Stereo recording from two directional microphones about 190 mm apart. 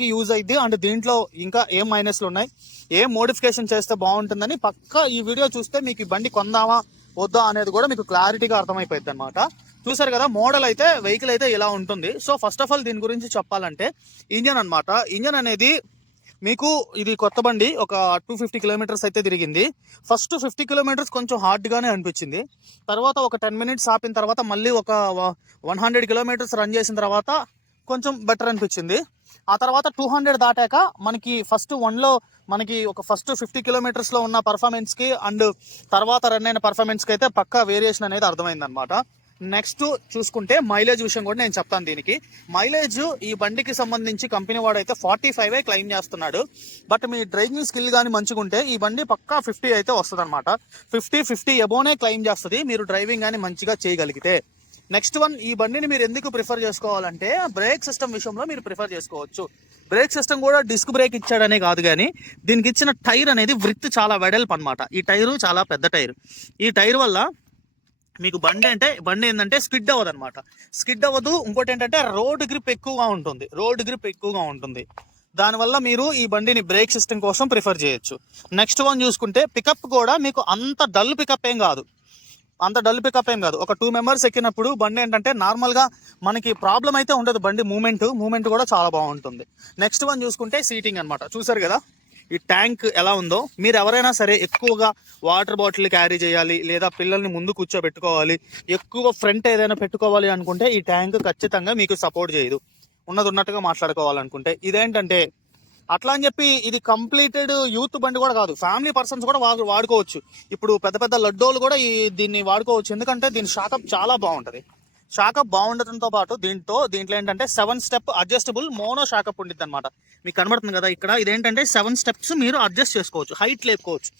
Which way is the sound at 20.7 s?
20° left (ahead or behind).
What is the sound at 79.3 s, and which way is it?
Speech, 5° right (ahead or behind).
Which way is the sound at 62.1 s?
10° left (ahead or behind).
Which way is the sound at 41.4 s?
15° left (ahead or behind).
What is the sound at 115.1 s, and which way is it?
Speech, 10° left (ahead or behind).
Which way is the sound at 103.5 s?
15° left (ahead or behind).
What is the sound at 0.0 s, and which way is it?
Speech, 20° left (ahead or behind).